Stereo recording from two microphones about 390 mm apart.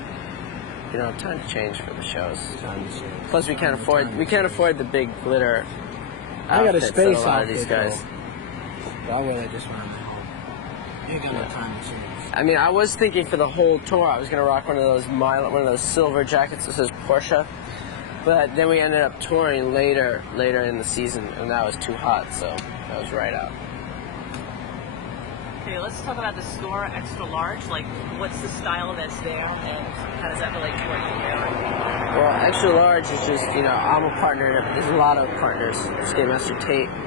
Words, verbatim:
You don't have time to change for the shows. Time to change. Plus, we can't afford we can't afford the big glitter. I got a space a lot of these guys. But I wear that just when I'm at home. You ain't got yeah. no time to change. I mean, I was thinking for the whole tour, I was gonna rock one of those one of those silver jackets that says Porsche. But then we ended up touring later, later in the season, and that was too hot, so that was right out. Okay, let's talk about the store extra large. Like, what's the style that's there, and how does that relate to what you wear? Well, extra large is just, you know, I'm a partner. There's a lot of partners. Skatemaster Tate.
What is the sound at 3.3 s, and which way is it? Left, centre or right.
Speech, left.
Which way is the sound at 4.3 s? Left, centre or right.
Left.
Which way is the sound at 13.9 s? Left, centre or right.
Left.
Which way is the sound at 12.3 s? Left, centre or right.
Left.